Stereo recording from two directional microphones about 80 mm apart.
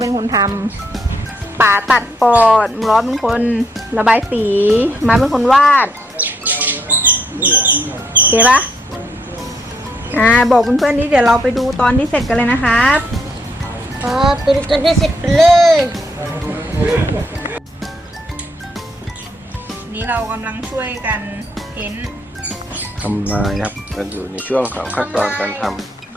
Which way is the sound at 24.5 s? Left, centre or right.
Centre.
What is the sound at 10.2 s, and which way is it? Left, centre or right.
Speech, left.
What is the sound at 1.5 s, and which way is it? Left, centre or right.
Speech, right.